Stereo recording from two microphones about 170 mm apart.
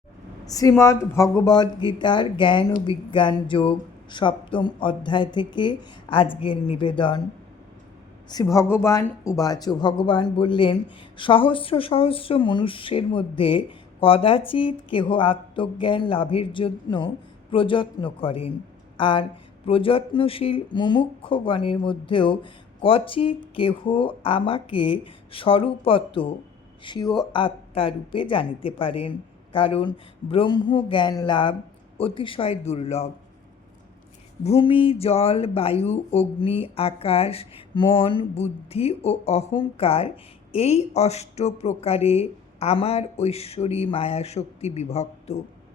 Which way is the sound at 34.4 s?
35° left (ahead or behind).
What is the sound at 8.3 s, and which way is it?
Speech, 20° left (ahead or behind).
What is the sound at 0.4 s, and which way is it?
Speech, 20° left (ahead or behind).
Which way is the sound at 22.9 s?
30° left (ahead or behind).